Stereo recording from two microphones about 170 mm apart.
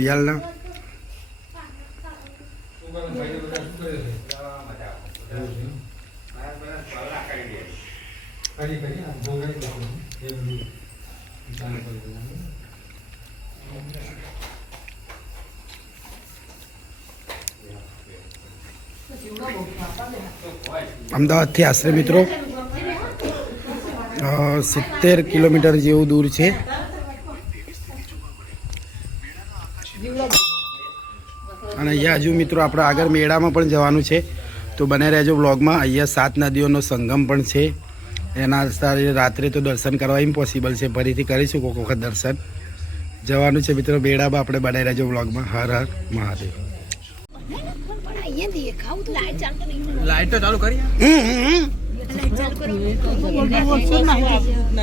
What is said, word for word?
યાલના અમદાવાદથી આશરે મિત્રો સિત્તેર કિલોમીટર જેવું દૂર છે. અને અહીંયા હજુ મિત્રો આપણે આગળ મેળામાં પણ જવાનું છે, તો બને રહેજો બ્લોગમાં. અહીંયા સાત નદીઓનો સંગમ પણ છે, એના સાથે રાત્રે તો દર્શન કરવા ઇમ્પોસિબલ છે, ફરીથી કરીશું કોઈક વખત દર્શન. જવાનું છે મિત્રો મેળામાં, આપણે બને રહેજો બ્લોગમાં. હર હર મહાદેવ. લાઈટ તો ચાલુ કરી.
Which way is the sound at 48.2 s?
55° left (ahead or behind).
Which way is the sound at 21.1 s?
15° left (ahead or behind).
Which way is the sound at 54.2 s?
55° left (ahead or behind).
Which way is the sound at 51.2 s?
5° right (ahead or behind).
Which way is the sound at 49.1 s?
40° left (ahead or behind).